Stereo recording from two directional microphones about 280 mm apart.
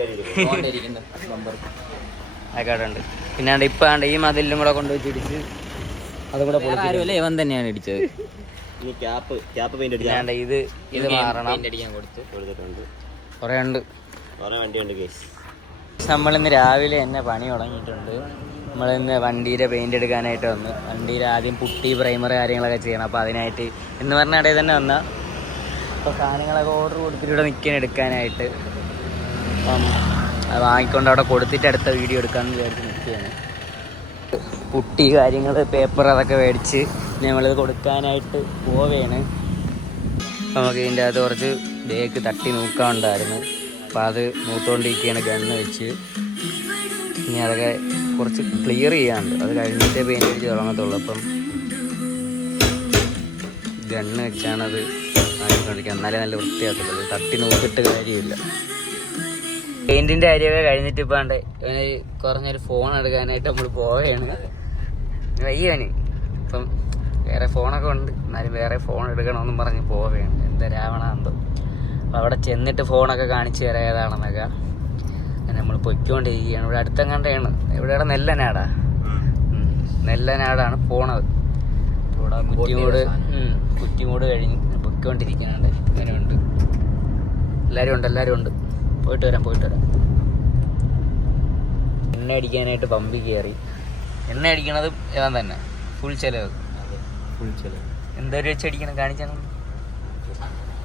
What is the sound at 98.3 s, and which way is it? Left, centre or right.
Speech, centre.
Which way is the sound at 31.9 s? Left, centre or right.
Left.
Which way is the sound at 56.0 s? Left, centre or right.
Centre.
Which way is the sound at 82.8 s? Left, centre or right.
Centre.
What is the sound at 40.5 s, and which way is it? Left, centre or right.
Speech, centre.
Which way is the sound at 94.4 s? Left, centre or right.
Centre.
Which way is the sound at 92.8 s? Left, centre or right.
Left.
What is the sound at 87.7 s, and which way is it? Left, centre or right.
Speech, centre.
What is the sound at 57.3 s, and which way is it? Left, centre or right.
Speech, centre.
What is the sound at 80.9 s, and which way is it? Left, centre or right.
Vehicle, centre.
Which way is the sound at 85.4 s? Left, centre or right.
Right.